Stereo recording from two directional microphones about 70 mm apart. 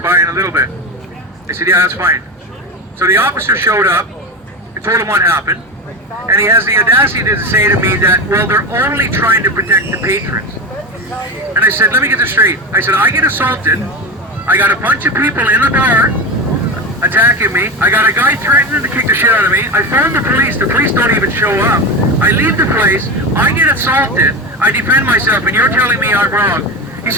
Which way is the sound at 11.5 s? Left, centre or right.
Right.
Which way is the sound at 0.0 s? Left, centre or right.
Right.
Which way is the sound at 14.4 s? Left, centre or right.
Right.